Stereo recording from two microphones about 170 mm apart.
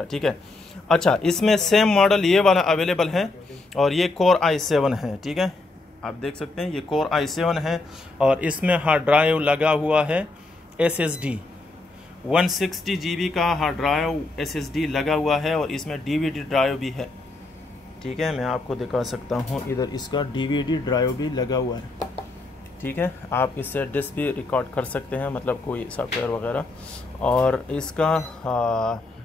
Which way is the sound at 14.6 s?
Centre (ahead or behind).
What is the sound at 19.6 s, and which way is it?
Speech, 20° left (ahead or behind).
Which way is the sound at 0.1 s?
Centre (ahead or behind).